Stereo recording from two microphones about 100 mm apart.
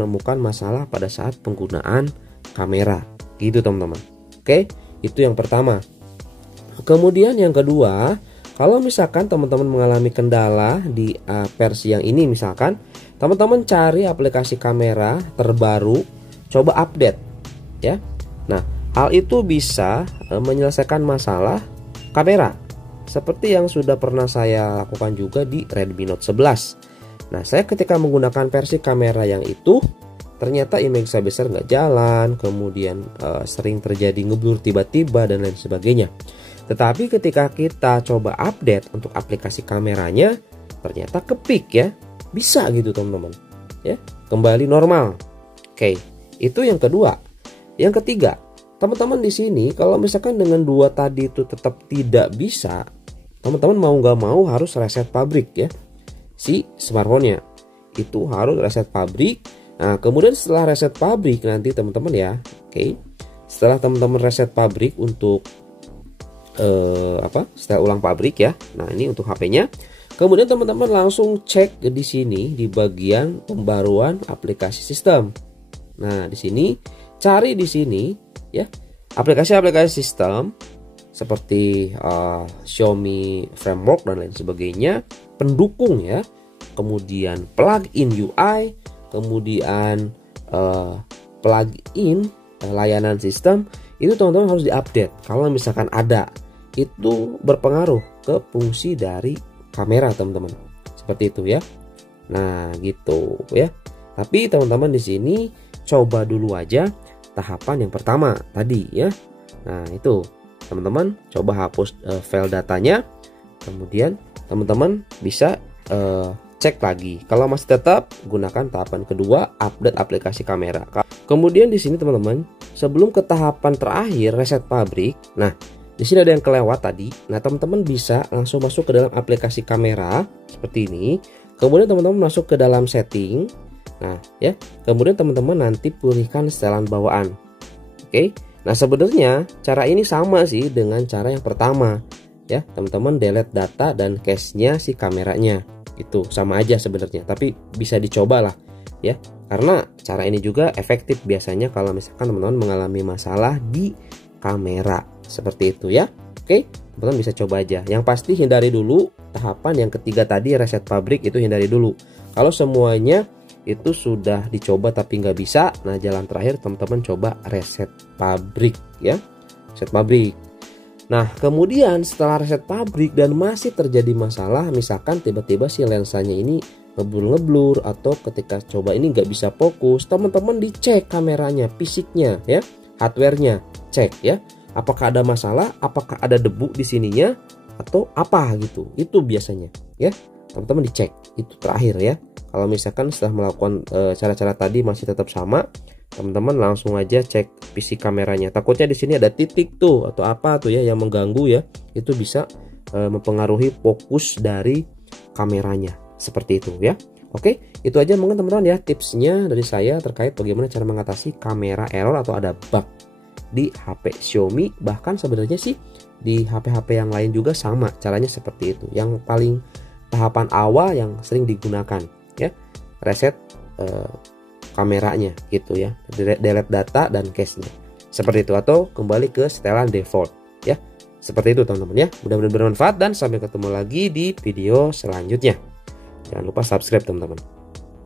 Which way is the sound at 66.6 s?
90° left.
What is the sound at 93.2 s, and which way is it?
Speech, 20° left (ahead or behind).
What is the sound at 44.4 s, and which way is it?
Speech, 30° left (ahead or behind).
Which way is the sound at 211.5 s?
10° left (ahead or behind).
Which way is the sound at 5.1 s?
90° left.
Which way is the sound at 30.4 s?
30° left (ahead or behind).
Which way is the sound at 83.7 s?
35° left (ahead or behind).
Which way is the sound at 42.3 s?
30° left (ahead or behind).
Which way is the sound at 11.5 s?
55° left (ahead or behind).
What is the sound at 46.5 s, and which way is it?
Speech, 35° left (ahead or behind).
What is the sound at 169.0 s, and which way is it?
Speech, 40° left (ahead or behind).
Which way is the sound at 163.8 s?
15° left (ahead or behind).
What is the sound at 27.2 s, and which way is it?
Speech, 20° left (ahead or behind).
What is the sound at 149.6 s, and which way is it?
Speech, 45° left (ahead or behind).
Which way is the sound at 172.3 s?
15° left (ahead or behind).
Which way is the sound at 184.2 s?
65° left (ahead or behind).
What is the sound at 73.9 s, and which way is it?
Speech, 75° left (ahead or behind).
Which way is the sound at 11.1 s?
70° left (ahead or behind).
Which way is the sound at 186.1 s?
30° left (ahead or behind).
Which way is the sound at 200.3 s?
75° left (ahead or behind).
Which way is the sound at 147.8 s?
65° left (ahead or behind).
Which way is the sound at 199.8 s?
90° left.